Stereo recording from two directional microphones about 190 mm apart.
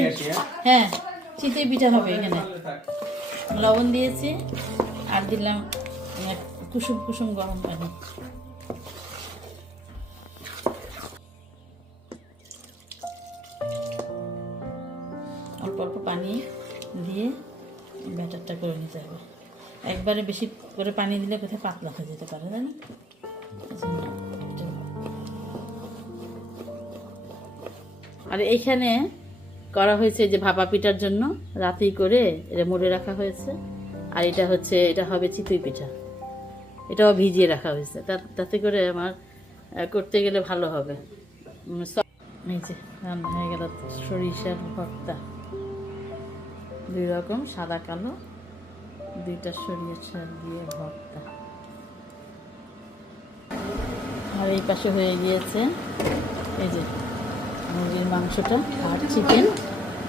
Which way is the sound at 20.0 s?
40° right (ahead or behind).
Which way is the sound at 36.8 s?
10° left (ahead or behind).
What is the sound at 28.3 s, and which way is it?
A woman's voice, 10° left (ahead or behind).